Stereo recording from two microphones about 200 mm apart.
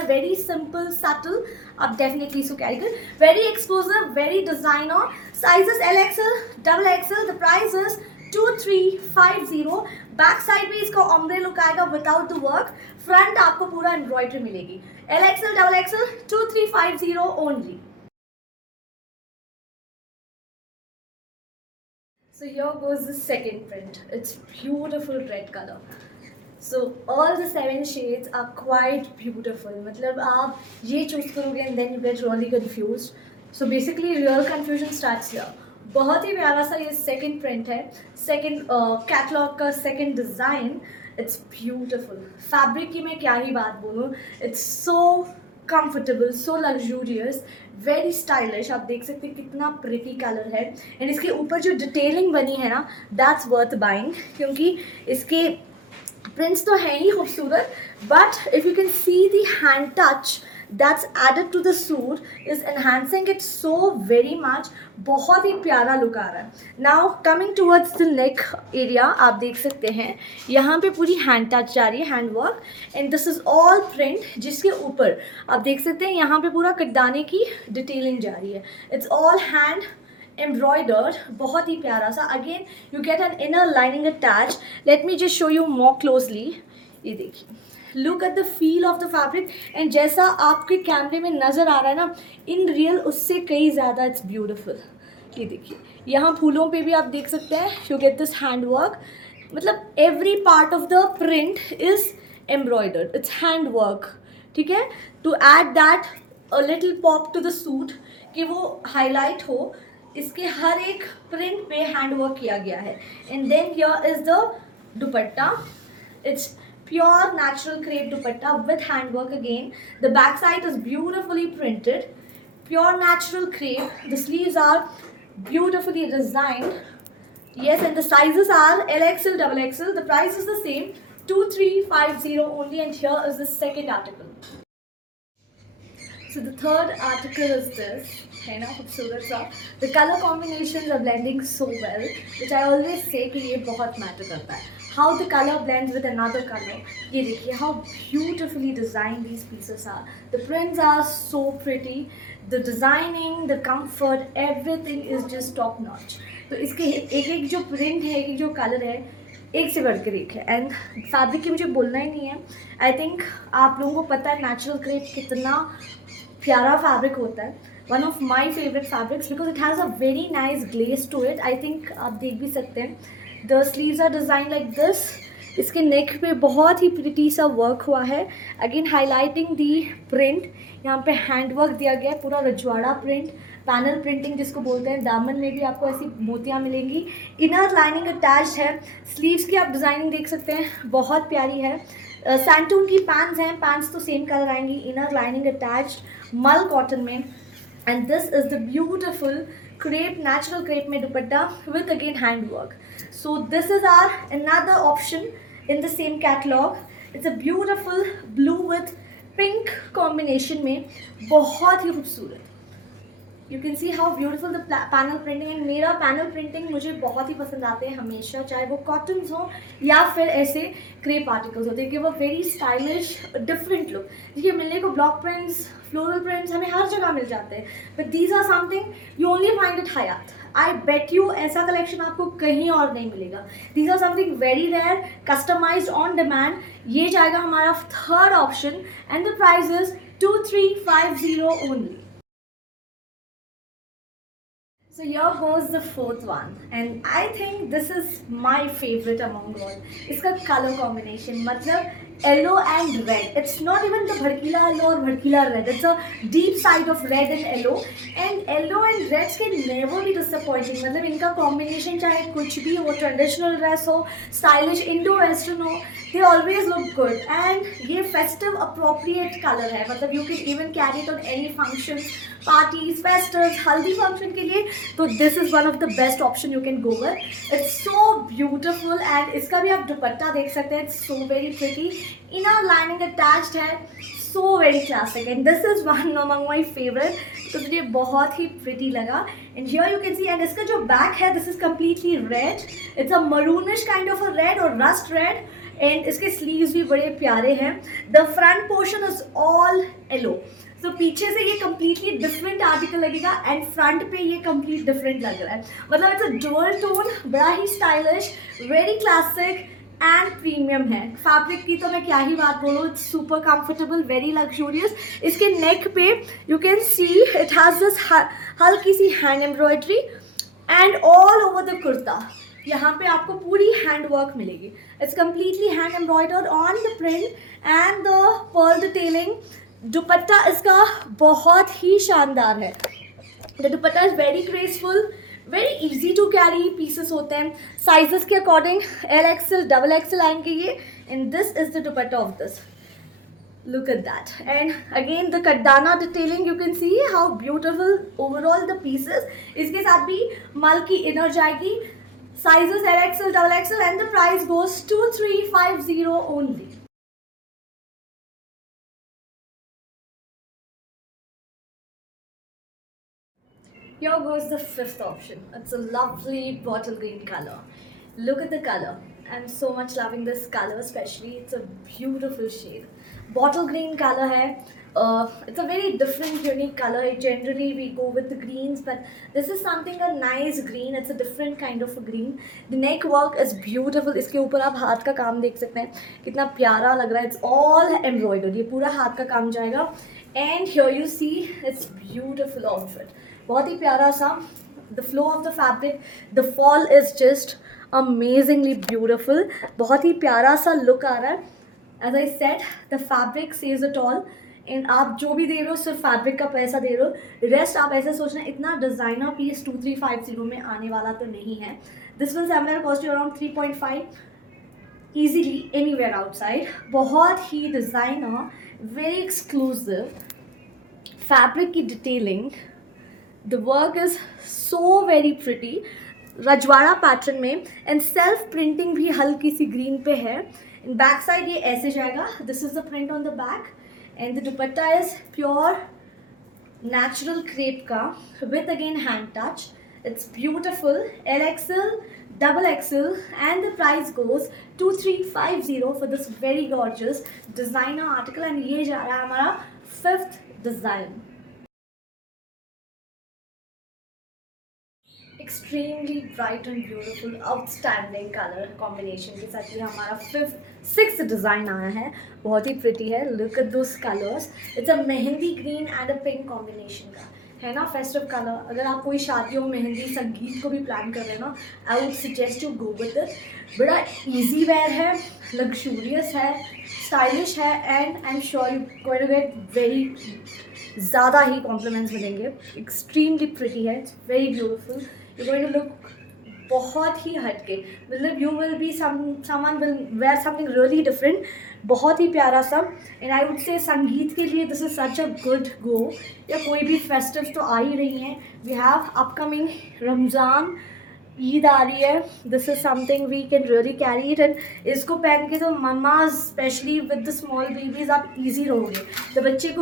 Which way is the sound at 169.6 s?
20° right (ahead or behind).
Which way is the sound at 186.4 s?
15° right (ahead or behind).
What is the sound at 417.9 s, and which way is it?
A woman's voice, 20° right (ahead or behind).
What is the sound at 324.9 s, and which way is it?
A woman's voice, 25° right (ahead or behind).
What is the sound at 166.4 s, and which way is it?
A woman's voice, 15° right (ahead or behind).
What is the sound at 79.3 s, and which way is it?
A woman's voice, 25° right (ahead or behind).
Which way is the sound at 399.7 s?
15° right (ahead or behind).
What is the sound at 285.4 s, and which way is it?
A woman's voice, 20° right (ahead or behind).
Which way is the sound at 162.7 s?
15° right (ahead or behind).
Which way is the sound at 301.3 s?
20° right (ahead or behind).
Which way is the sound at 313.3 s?
20° right (ahead or behind).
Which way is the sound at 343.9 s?
20° right (ahead or behind).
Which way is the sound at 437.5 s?
20° right (ahead or behind).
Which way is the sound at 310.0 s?
15° right (ahead or behind).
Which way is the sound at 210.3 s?
15° right (ahead or behind).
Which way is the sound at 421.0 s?
25° right (ahead or behind).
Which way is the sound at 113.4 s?
25° right (ahead or behind).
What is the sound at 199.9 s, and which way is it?
A child's voice, 15° right (ahead or behind).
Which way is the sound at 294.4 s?
20° right (ahead or behind).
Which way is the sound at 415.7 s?
20° right (ahead or behind).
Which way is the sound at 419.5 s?
20° right (ahead or behind).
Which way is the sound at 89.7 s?
25° right (ahead or behind).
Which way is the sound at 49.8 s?
20° right (ahead or behind).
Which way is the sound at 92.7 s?
30° right (ahead or behind).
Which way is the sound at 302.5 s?
20° right (ahead or behind).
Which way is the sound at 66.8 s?
15° right (ahead or behind).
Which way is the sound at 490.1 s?
15° right (ahead or behind).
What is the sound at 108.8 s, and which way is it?
A woman's voice, 25° right (ahead or behind).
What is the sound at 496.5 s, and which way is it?
A woman's voice, 20° right (ahead or behind).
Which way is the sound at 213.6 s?
20° right (ahead or behind).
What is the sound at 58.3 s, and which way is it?
A woman's voice, 20° right (ahead or behind).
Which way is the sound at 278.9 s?
20° right (ahead or behind).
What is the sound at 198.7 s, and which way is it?
A woman's voice, 20° right (ahead or behind).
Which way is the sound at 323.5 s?
25° right (ahead or behind).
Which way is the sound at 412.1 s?
20° right (ahead or behind).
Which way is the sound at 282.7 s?
15° right (ahead or behind).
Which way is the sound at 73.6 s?
25° right (ahead or behind).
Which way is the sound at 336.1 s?
25° right (ahead or behind).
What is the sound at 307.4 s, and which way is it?
A woman's voice, 15° right (ahead or behind).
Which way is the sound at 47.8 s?
20° right (ahead or behind).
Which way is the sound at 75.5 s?
25° right (ahead or behind).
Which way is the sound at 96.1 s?
25° right (ahead or behind).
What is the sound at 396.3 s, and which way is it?
A woman's voice, 20° right (ahead or behind).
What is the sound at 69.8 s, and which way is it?
A woman's voice, 25° right (ahead or behind).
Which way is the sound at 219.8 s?
20° right (ahead or behind).